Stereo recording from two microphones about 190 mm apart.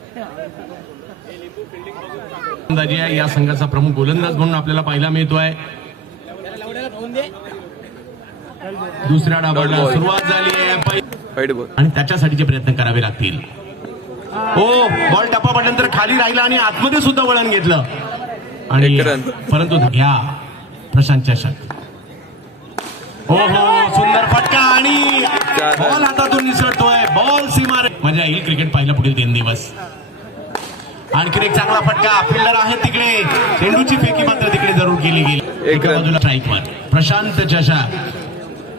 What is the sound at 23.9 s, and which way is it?
Speech, 30° left (ahead or behind).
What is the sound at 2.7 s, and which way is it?
A man's voice, 35° right (ahead or behind).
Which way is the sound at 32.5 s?
30° right (ahead or behind).